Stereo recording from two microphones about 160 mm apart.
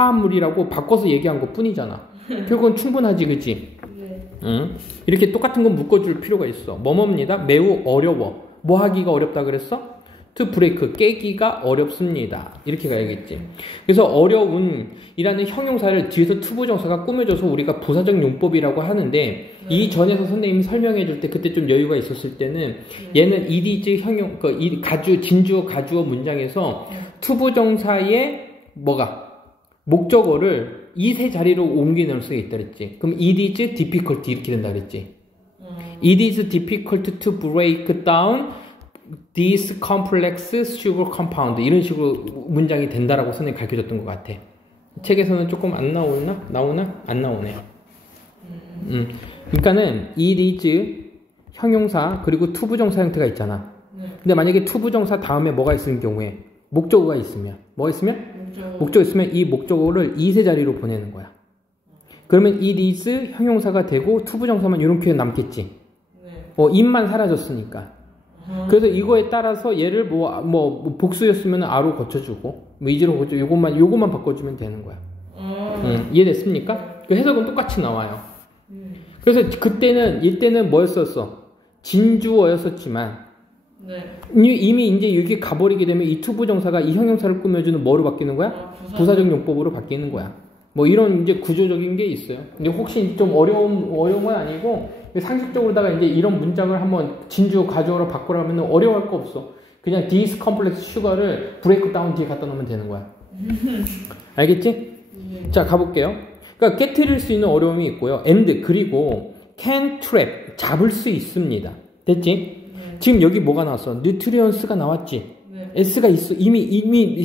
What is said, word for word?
화합물이라고 바꿔서 얘기한 것 뿐이잖아. 결국은 충분하지, 그치? 네. 응? 이렇게 똑같은 건 묶어줄 필요가 있어. 뭐뭐입니다. 매우 어려워. 뭐 하기가 어렵다 그랬어? to break, 깨기가 어렵습니다. 이렇게 가야겠지. 그래서 어려운 이라는 형용사를 뒤에서 투부정사가 꾸며줘서 우리가 부사적 용법이라고 하는데 네. 이 전에서 선생님이 설명해 줄 때 그때 좀 여유가 있었을 때는 네. 얘는 it is 형용, 그 가주, 진주어, 가주어 문장에서 네. 투부정사의 뭐가? 목적어를 이세 자리로 옮겨 넣을 수가 있다 그랬지. 그럼 it is difficult 이렇게 된다 그랬지. 음. It is difficult to break down this complex sugar compound 이런 식으로 문장이 된다라고 선생님이 가르쳐줬던 것 같아. 책에서는 조금 안 나오나? 나오나? 안 나오네요. 음. 그러니까는 it is 형용사 그리고 투부정사 형태가 있잖아. 네. 근데 만약에 투부정사 다음에 뭐가 있을 경우에 목적어가 있으면 뭐가 있으면? 목적어. 목적어 있으면 이 목적어를 이세 자리로 보내는 거야. 그러면 it is 형용사가 되고 투부정사만 이렇게 남겠지. 네. 어, it만 사라졌으니까. 그래서 이거에 따라서 얘를 뭐, 뭐, 복수였으면 아로 고쳐주고, 뭐, 이지로 고쳐, 요것만, 요것만 바꿔주면 되는 거야. 음. 음, 이해됐습니까? 그 해석은 똑같이 나와요. 음. 그래서 그때는, 이때는 뭐였었어? 진주어였었지만, 네. 이미 이제 여기 가버리게 되면 이 투부정사가 이 형용사를 꾸며주는 뭐로 바뀌는 거야? 아, 부사적. 부사적 용법으로 바뀌는 거야. 뭐 이런 이제 구조적인 게 있어요. 근데 혹시 좀 어려운, 어려운 건 아니고, 상식적으로다가 이제 이런 문장을 한번 진주 가주어로 바꾸라면 어려워할 거 없어. 그냥 this complex sugar를 break down 뒤에 갖다 놓으면 되는 거야. 알겠지? 네. 자, 가볼게요. 그러니까 깨트릴 수 있는 어려움이 있고요. and 그리고 can trap 잡을 수 있습니다. 됐지? 네. 지금 여기 뭐가 나왔어? nutrients가 나왔지? 네. S가 있어. 이미 이미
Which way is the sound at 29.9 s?
30° left (ahead or behind).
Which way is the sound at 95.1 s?
25° left (ahead or behind).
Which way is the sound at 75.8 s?
25° left (ahead or behind).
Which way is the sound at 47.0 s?
50° left (ahead or behind).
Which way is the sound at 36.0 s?
30° left (ahead or behind).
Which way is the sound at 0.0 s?
30° left (ahead or behind).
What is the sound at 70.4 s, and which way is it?
Speech, 25° left (ahead or behind).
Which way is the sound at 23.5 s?
30° left (ahead or behind).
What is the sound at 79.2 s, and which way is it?
Speech, 30° left (ahead or behind).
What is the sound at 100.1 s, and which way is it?
Speech, 25° left (ahead or behind).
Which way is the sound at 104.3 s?
25° left (ahead or behind).